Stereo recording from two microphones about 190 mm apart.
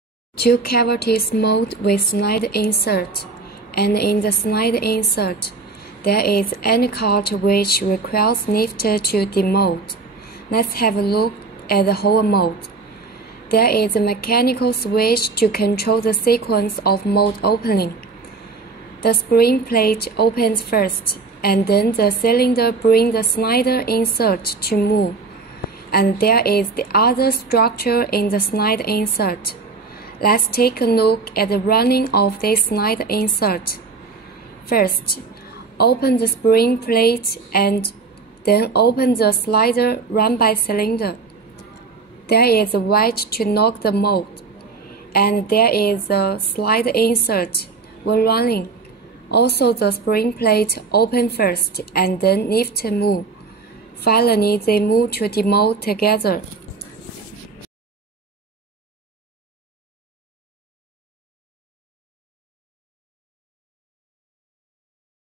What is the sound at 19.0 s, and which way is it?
A woman's voice, 55° left (ahead or behind).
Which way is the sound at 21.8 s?
55° left (ahead or behind).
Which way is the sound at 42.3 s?
55° left (ahead or behind).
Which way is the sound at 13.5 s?
55° left (ahead or behind).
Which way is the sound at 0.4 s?
55° left (ahead or behind).